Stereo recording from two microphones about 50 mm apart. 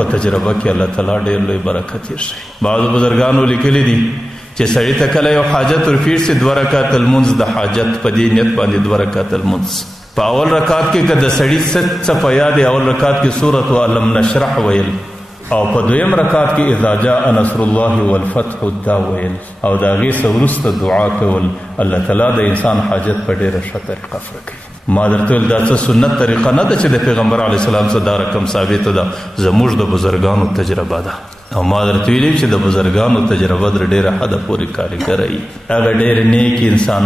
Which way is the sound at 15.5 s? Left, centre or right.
Left.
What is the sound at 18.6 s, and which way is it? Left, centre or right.
A man's voice, left.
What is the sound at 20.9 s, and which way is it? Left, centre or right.
Speech, centre.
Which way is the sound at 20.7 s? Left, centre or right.
Centre.